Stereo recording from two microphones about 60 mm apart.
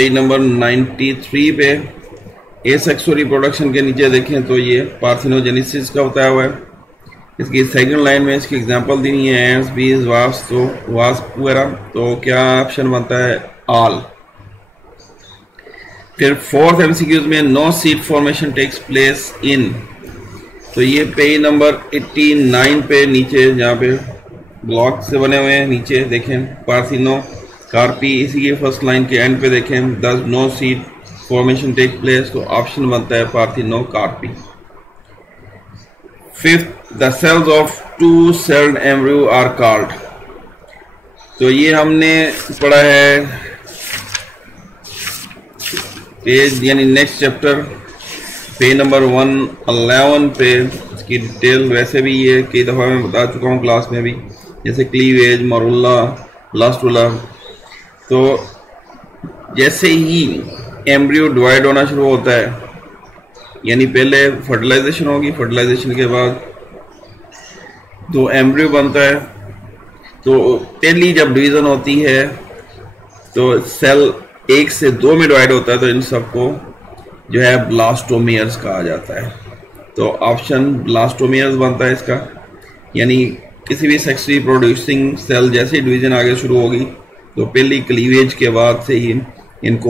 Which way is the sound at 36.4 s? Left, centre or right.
Centre.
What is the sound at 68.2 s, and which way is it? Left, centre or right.
Speech, centre.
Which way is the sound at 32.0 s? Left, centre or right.
Centre.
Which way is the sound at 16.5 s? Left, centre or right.
Centre.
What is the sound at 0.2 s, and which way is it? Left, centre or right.
Speech, centre.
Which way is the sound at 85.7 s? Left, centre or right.
Centre.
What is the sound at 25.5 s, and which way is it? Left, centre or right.
Speech, centre.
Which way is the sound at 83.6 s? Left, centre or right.
Centre.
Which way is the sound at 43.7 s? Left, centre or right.
Right.